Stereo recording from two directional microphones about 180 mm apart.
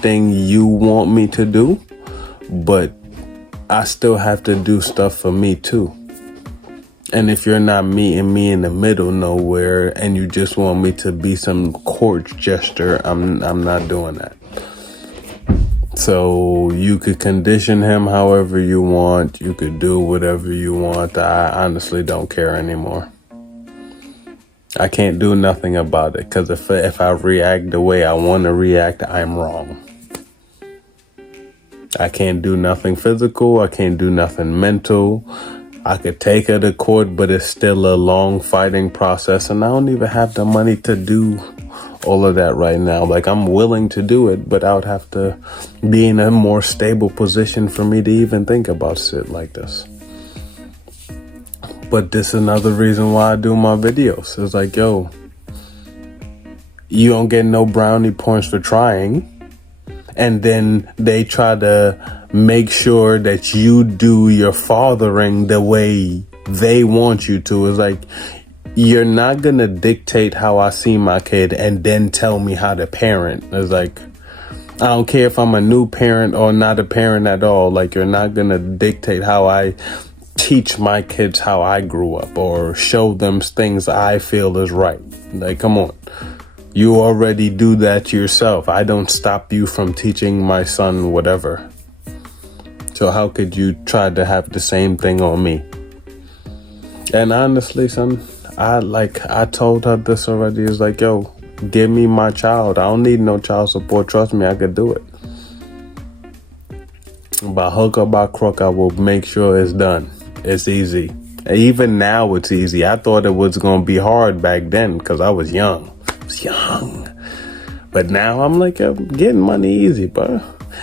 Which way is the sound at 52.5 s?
30° left (ahead or behind).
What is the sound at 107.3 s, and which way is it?
Speech, 25° left (ahead or behind).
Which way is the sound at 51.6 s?
20° left (ahead or behind).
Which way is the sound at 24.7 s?
20° left (ahead or behind).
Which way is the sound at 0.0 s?
20° left (ahead or behind).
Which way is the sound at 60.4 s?
20° left (ahead or behind).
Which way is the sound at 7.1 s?
20° left (ahead or behind).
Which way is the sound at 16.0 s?
20° left (ahead or behind).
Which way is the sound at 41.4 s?
15° left (ahead or behind).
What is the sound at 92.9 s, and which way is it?
Speech, 25° left (ahead or behind).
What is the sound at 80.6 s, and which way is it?
Speech, 20° left (ahead or behind).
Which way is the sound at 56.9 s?
20° left (ahead or behind).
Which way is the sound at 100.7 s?
20° left (ahead or behind).